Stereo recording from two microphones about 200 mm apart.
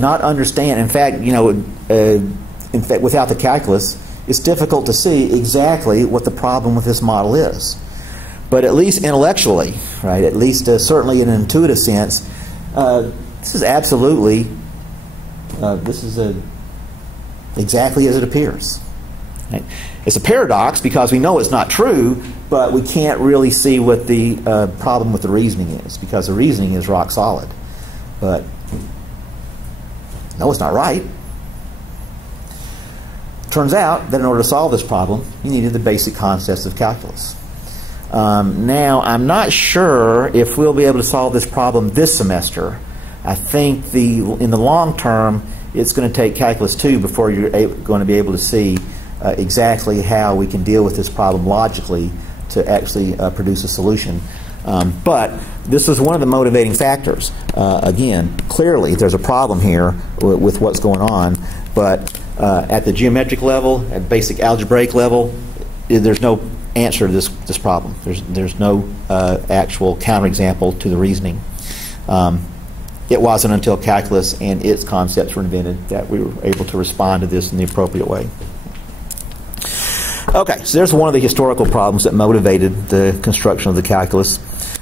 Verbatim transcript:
not understand. In fact, you know, uh, in fact, without the calculus, it's difficult to see exactly what the problem with this model is. But at least intellectually, right, at least uh, certainly in an intuitive sense, uh, this is absolutely, uh, this is a, exactly as it appears. Right? It's a paradox because we know it's not true, but we can't really see what the uh, problem with the reasoning is, because the reasoning is rock solid. But no, it's not right. Turns out that in order to solve this problem, you needed the basic concepts of calculus. Um, now, I'm not sure if we'll be able to solve this problem this semester. I think the in the long term, it's going to take Calculus two before you're able, going to be able to see uh, exactly how we can deal with this problem logically to actually uh, produce a solution. Um, but this is one of the motivating factors. Uh, again, clearly there's a problem here with what's going on, but uh, at the geometric level, at basic algebraic level, there's no answer to this, this problem. There's, there's no uh, actual counterexample to the reasoning. Um, it wasn't until calculus and its concepts were invented that we were able to respond to this in the appropriate way. Okay, so there's one of the historical problems that motivated the construction of the calculus.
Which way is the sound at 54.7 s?
5° left (ahead or behind).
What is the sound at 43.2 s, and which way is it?
Speech, 10° right (ahead or behind).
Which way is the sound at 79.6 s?
10° left (ahead or behind).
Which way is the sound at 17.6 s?
20° right (ahead or behind).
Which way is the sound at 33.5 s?
15° right (ahead or behind).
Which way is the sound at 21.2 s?
5° right (ahead or behind).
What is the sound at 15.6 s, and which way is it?
Speech, 25° right (ahead or behind).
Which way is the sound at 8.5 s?
5° right (ahead or behind).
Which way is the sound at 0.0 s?
10° right (ahead or behind).